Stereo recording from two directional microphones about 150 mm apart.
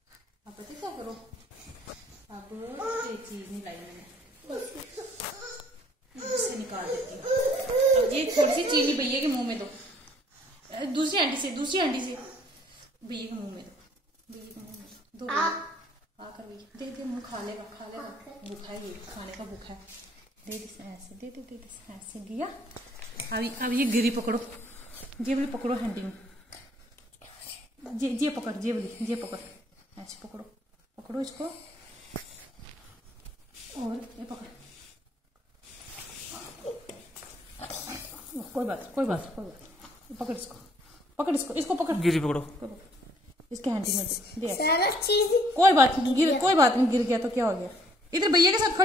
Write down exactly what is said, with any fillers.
Apa itu huruf अब ये चीज नहीं लाई मैंने, इससे निकाल देती हूँ। अब ये थोड़ी सी चीनी भैया के मुंह में दो, दूसरी आंटी से दूसरी आंटी से भैया के मुंह में दो, भैया के मुंह में दो, दो आकर भैया दे दे, मुँह खा लेगा खा लेगा, भूखा है ये, खाने का भूखा है, दे दे ऐसे, दे दे दे दे ऐसे दिया। अभी अब ये गिरी पकड़ो, ये वाली पकड़ो हैंडी में, ये ये पकड़, ये वाली ये पकड़, ऐसे पकड़ो पकड़ो इसको, और ये पकड़, कोई बात कोई बात कोई बात, पकड़ इसको पकड़ इसको इसको पकड़, गिरी पकड़ो, इसके हैंडी में दे, कोई बात नहीं गिर, कोई बात नहीं गिर गया तो क्या हो गया, इधर भैया के साथ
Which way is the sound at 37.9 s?
15° right (ahead or behind).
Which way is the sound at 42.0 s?
Centre (ahead or behind).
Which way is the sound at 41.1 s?
15° right (ahead or behind).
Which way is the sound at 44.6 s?
90° left.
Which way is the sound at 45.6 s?
20° right (ahead or behind).